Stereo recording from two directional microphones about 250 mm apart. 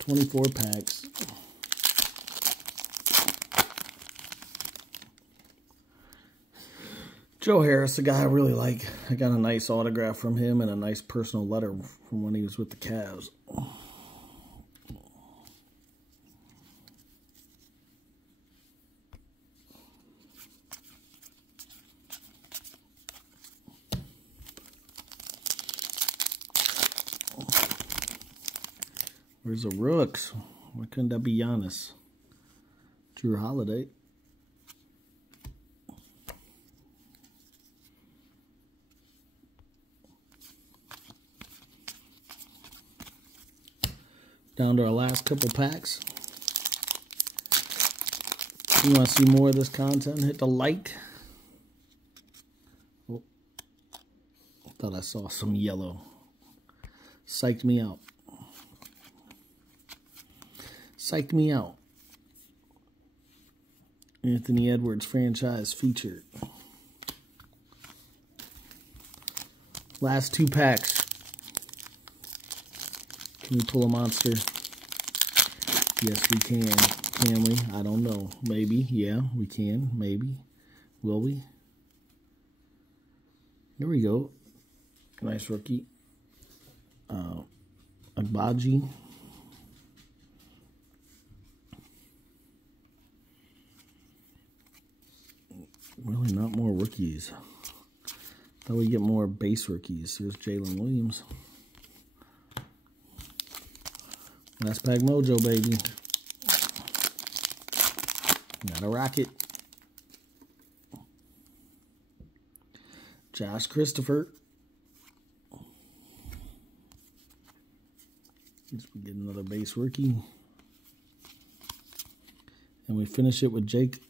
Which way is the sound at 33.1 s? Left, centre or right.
Centre.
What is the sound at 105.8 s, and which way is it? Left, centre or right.
Crumpling, centre.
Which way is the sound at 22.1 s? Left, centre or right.
Centre.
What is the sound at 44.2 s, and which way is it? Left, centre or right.
Speech, right.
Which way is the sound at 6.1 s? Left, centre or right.
Centre.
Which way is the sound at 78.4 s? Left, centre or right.
Centre.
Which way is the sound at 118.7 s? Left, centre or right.
Centre.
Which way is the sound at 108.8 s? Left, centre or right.
Centre.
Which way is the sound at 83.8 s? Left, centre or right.
Centre.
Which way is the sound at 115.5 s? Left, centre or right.
Right.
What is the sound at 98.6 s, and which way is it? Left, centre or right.
Speech, centre.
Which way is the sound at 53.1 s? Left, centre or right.
Right.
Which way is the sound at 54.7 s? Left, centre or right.
Centre.